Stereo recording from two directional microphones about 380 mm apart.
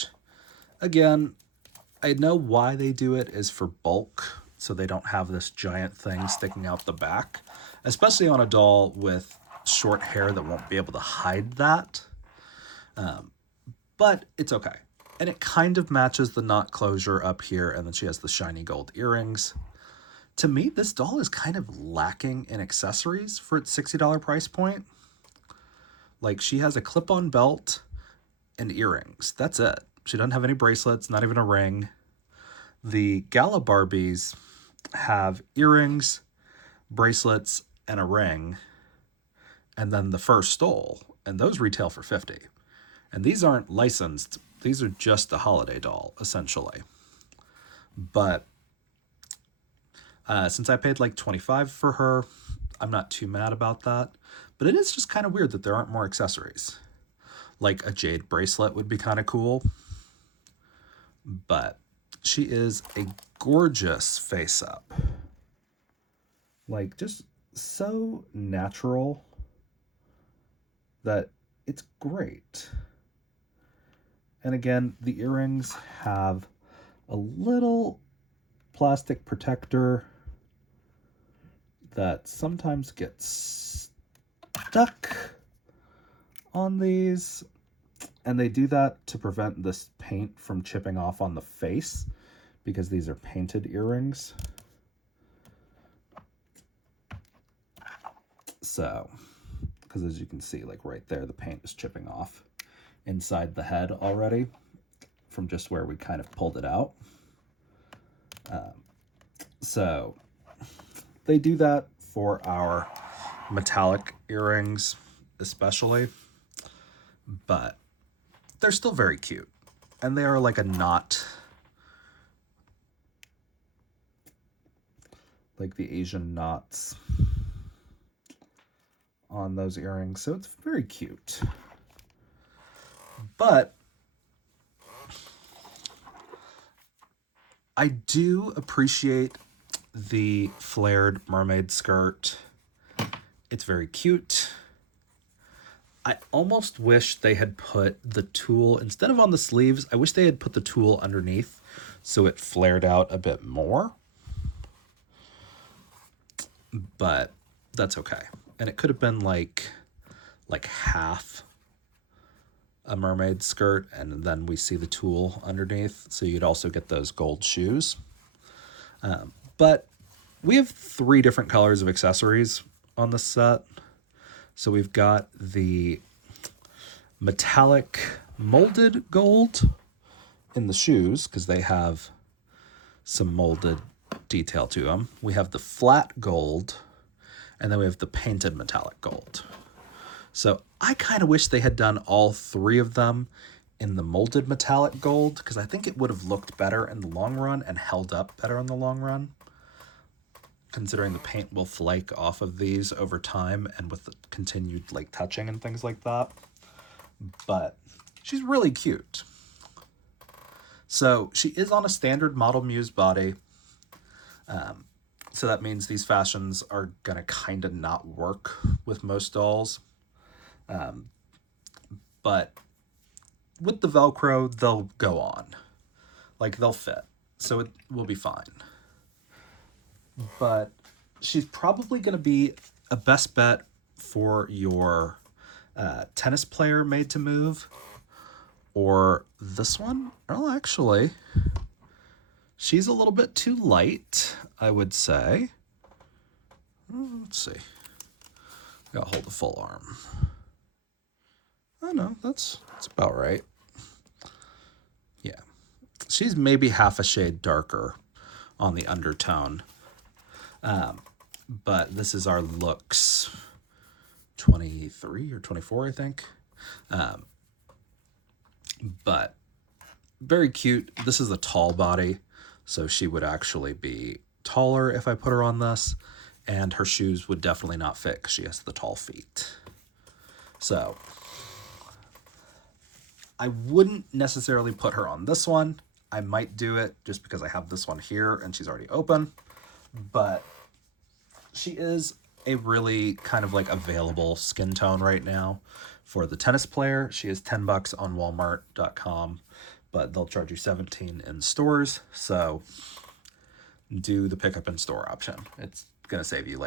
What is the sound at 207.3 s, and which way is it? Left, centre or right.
Speech, centre.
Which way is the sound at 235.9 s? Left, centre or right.
Centre.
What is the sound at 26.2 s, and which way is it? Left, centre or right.
Speech, centre.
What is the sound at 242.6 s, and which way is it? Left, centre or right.
Speech, right.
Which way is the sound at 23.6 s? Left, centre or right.
Centre.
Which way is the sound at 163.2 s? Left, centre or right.
Centre.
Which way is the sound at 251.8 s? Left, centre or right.
Centre.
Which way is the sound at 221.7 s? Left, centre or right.
Centre.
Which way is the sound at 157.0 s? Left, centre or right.
Centre.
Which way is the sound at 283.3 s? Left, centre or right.
Centre.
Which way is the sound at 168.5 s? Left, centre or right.
Centre.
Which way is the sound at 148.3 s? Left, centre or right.
Right.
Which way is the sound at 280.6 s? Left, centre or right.
Centre.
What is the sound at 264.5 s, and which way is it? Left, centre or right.
Speech, centre.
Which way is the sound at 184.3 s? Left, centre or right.
Centre.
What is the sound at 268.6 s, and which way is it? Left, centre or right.
Speech, centre.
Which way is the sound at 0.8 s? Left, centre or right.
Centre.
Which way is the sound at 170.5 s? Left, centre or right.
Centre.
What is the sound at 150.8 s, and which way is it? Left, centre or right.
Speech, right.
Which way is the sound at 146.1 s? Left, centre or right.
Right.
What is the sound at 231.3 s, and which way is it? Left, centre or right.
Speech, centre.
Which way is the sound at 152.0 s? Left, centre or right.
Centre.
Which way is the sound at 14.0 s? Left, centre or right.
Centre.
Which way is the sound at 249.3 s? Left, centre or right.
Centre.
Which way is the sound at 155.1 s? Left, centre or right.
Centre.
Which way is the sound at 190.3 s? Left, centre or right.
Centre.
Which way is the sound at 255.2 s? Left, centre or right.
Centre.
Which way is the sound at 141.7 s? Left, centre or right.
Centre.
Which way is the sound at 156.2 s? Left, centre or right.
Centre.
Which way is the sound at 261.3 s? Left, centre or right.
Centre.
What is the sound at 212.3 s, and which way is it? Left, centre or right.
Speech, centre.